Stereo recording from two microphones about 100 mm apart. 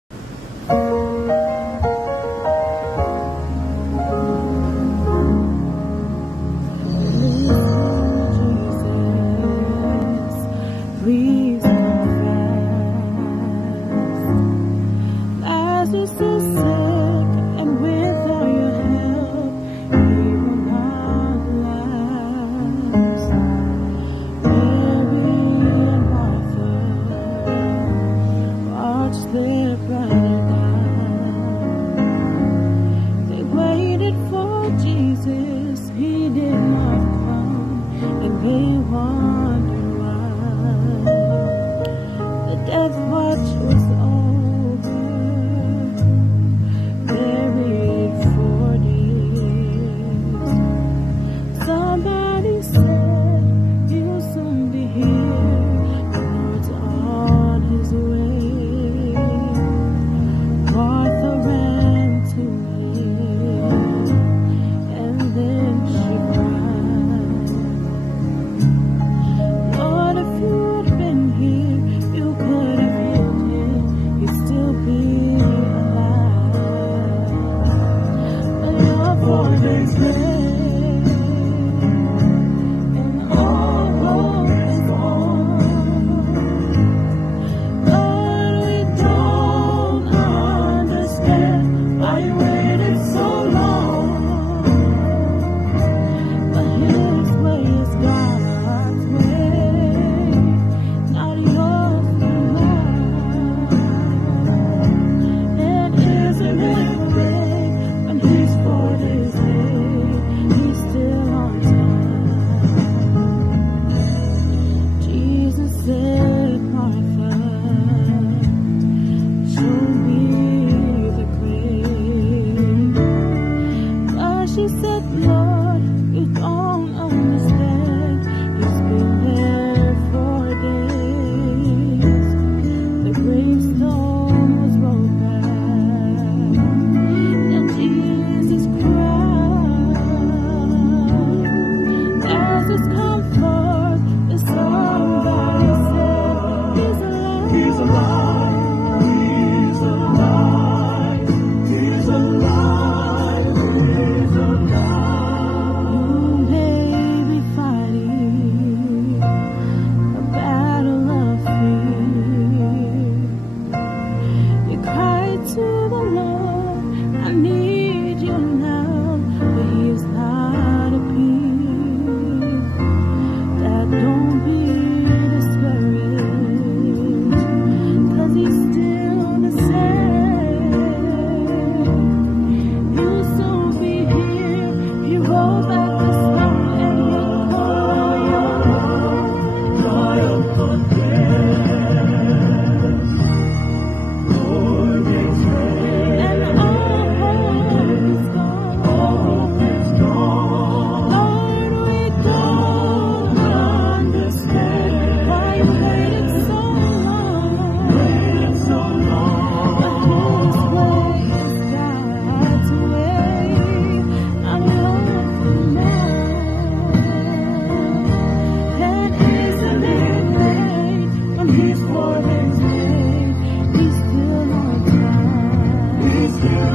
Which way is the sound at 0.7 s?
30° left (ahead or behind).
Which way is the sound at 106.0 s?
30° left (ahead or behind).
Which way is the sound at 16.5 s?
45° left (ahead or behind).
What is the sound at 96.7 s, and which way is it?
Music, 25° left (ahead or behind).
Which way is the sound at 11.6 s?
30° left (ahead or behind).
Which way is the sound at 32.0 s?
30° left (ahead or behind).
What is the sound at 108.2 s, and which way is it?
Music, 25° left (ahead or behind).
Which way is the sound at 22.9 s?
30° left (ahead or behind).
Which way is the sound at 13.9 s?
30° left (ahead or behind).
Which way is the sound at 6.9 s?
25° left (ahead or behind).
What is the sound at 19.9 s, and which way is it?
Music, 30° left (ahead or behind).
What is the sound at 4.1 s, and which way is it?
Music, 30° left (ahead or behind).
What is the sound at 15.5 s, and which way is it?
Music, 60° left (ahead or behind).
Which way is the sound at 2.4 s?
30° left (ahead or behind).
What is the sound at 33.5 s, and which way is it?
Music, 70° left (ahead or behind).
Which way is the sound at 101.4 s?
25° left (ahead or behind).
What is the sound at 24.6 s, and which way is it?
Music, 50° left (ahead or behind).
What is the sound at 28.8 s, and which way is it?
Music, 60° left (ahead or behind).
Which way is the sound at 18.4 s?
80° left.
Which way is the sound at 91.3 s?
30° left (ahead or behind).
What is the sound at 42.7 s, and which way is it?
Music, 90° left.